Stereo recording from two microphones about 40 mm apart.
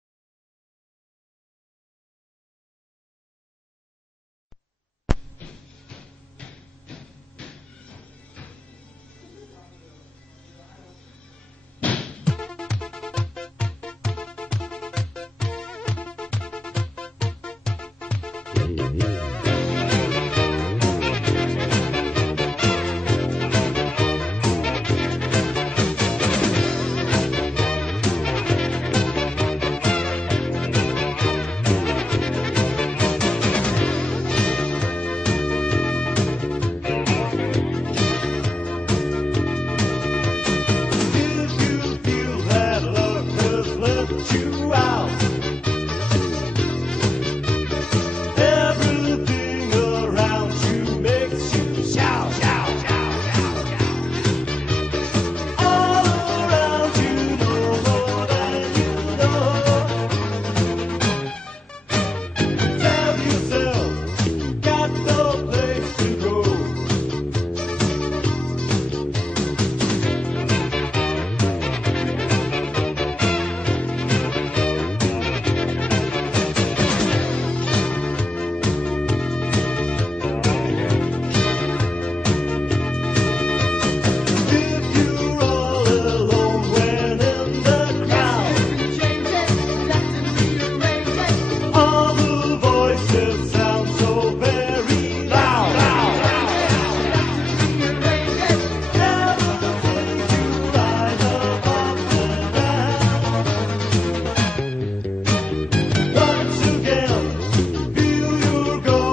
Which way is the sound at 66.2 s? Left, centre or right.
Left.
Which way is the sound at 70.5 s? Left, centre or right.
Left.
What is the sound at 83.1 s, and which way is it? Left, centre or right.
Music, left.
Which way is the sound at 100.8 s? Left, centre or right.
Centre.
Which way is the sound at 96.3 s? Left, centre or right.
Centre.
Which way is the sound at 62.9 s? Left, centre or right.
Centre.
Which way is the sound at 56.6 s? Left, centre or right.
Left.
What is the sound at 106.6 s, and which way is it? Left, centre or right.
Music, left.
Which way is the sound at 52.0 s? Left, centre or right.
Centre.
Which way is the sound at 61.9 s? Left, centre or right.
Left.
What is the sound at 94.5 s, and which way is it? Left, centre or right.
Music, centre.